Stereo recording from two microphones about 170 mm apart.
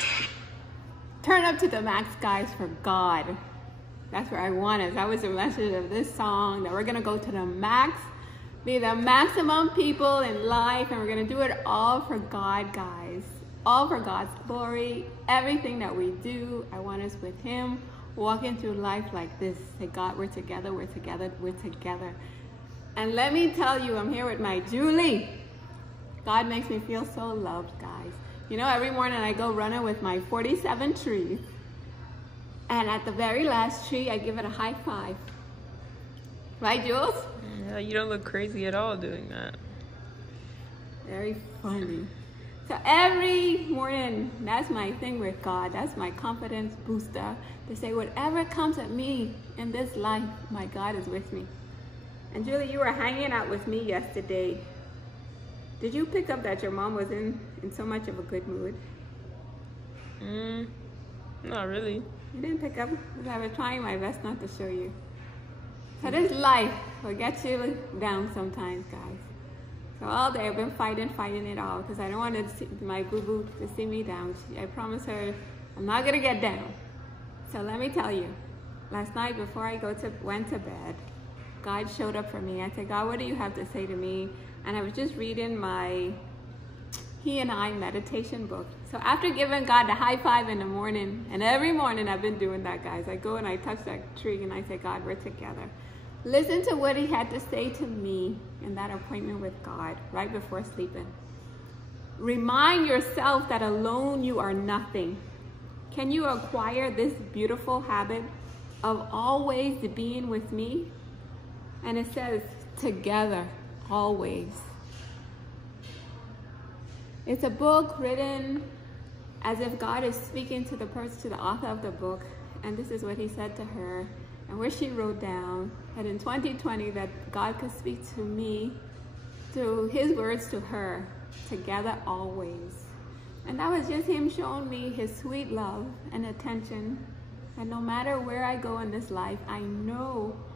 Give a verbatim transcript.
Turn up to the max, guys, for God. That's where I want us. That was the message of this song, that we're gonna go to the max, be the maximum people in life, and we're gonna do it all for God, guys. All for God's glory. Everything that we do, I want us with Him, walking through life like this. Say, God, we're together, we're together, we're together. And let me tell you, I'm here with my Julie. God makes me feel so loved, guys. You know, every morning I go running with my forty-seven trees. And at the very last tree, I give it a high five. Right, Jules? Yeah, you don't look crazy at all doing that. Very funny. So every morning, that's my thing with God. That's my confidence booster. To say, whatever comes at me in this life, my God is with me. And Julie, you were hanging out with me yesterday. Did you pick up that your mom was in, in so much of a good mood? Mm, not really. You didn't pick up? Because I was trying my best not to show you. So this life will get you down sometimes, guys. So all day I've been fighting, fighting it all, because I don't want to see my boo-boo to see me down. She, I promise her I'm not going to get down. So let me tell you, last night before I go to went to bed, God showed up for me. I said, God, what do you have to say to me? And I was just reading my He and I meditation book. So after giving God the high five in the morning, and every morning I've been doing that, guys. I go and I touch that tree and I say, God, we're together. Listen to what He had to say to me in that appointment with God right before sleeping. Remind yourself that alone you are nothing. Can you acquire this beautiful habit of always being with me? And it says, together, always. It's a book written as if God is speaking to the person, to the author of the book. And this is what He said to her. And where she wrote down that in twenty twenty that God could speak to me through His words to her, together always. And that was just Him showing me His sweet love and attention. And no matter where I go in this life, I know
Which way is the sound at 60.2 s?
5° left (ahead or behind).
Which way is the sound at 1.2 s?
10° left (ahead or behind).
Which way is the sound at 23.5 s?
10° left (ahead or behind).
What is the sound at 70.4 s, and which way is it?
A woman's voice, 10° left (ahead or behind).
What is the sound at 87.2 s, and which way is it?
A woman's voice, 10° left (ahead or behind).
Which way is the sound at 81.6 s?
5° left (ahead or behind).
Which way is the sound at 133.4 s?
10° left (ahead or behind).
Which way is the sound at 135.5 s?
Centre (ahead or behind).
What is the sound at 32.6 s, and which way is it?
A woman's voice, 10° left (ahead or behind).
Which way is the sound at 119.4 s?
10° left (ahead or behind).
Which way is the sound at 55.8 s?
10° left (ahead or behind).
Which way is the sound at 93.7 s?
5° left (ahead or behind).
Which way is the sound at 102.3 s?
10° left (ahead or behind).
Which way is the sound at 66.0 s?
10° left (ahead or behind).